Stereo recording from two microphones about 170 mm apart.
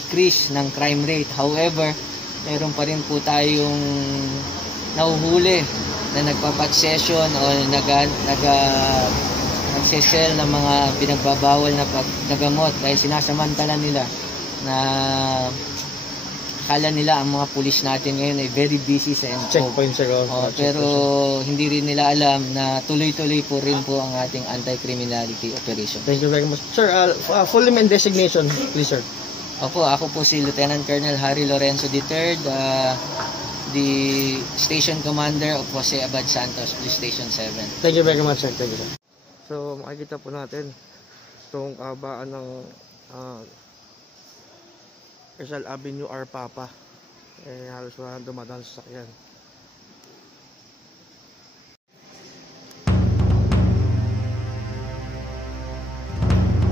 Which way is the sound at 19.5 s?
45° left (ahead or behind).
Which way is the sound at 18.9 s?
10° left (ahead or behind).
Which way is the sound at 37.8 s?
30° left (ahead or behind).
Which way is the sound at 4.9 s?
10° left (ahead or behind).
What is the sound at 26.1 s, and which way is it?
Speech, 45° left (ahead or behind).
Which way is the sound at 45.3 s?
5° right (ahead or behind).